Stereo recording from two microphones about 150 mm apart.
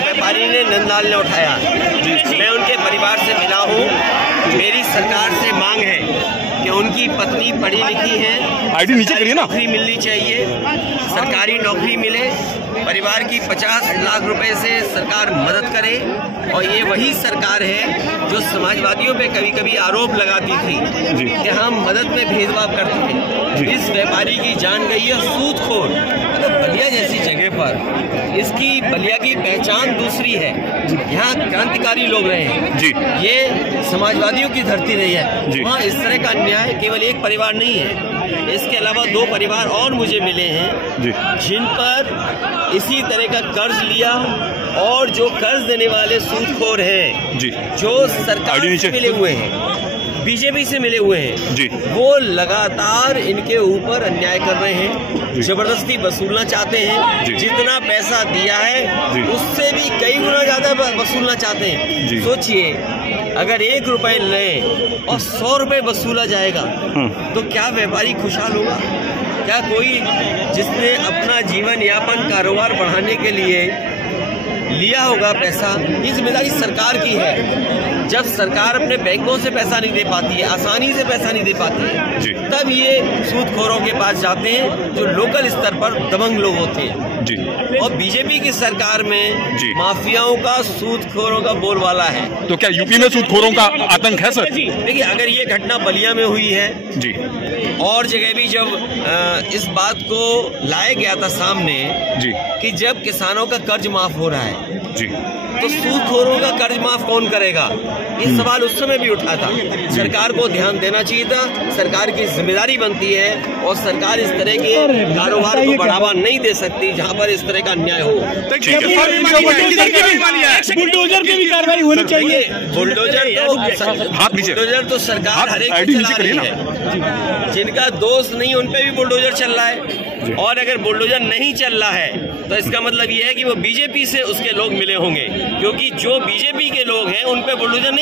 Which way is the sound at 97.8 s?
15° left (ahead or behind).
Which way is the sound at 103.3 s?
20° left (ahead or behind).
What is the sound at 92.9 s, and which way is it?
A man's voice, 30° left (ahead or behind).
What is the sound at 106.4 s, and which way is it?
A man's voice, 20° left (ahead or behind).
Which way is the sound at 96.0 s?
15° left (ahead or behind).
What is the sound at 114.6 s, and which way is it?
Speech, 80° left.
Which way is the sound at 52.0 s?
15° left (ahead or behind).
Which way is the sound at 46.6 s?
15° left (ahead or behind).